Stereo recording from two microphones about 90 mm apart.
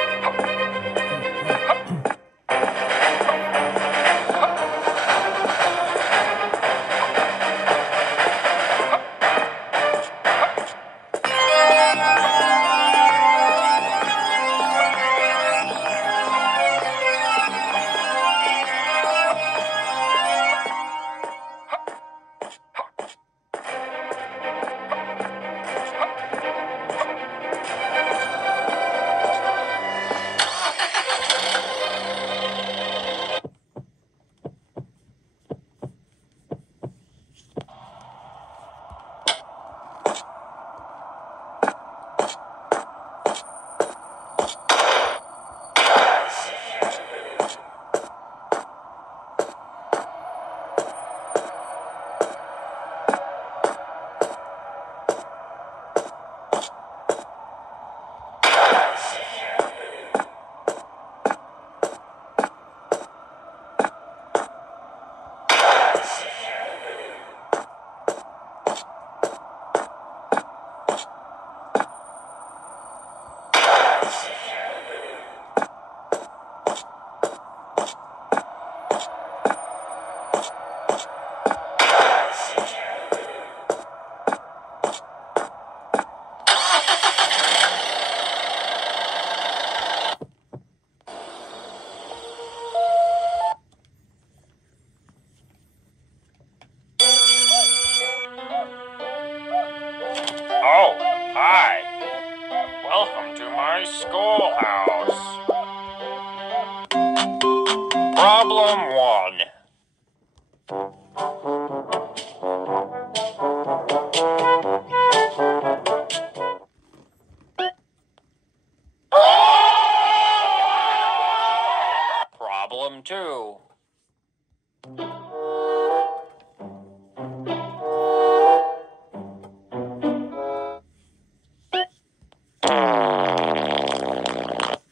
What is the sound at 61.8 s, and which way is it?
Music, centre (ahead or behind).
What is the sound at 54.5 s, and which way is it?
Music, 15° left (ahead or behind).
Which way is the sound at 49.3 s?
Centre (ahead or behind).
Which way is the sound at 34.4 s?
5° left (ahead or behind).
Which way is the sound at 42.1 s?
Centre (ahead or behind).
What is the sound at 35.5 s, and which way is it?
Heart sounds, 5° left (ahead or behind).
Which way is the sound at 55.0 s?
Centre (ahead or behind).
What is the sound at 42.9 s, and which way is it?
Music, 10° left (ahead or behind).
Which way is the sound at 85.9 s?
5° left (ahead or behind).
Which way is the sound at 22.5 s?
5° left (ahead or behind).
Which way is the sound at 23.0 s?
5° left (ahead or behind).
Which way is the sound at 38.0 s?
Centre (ahead or behind).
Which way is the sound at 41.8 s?
15° left (ahead or behind).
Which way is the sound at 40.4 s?
15° left (ahead or behind).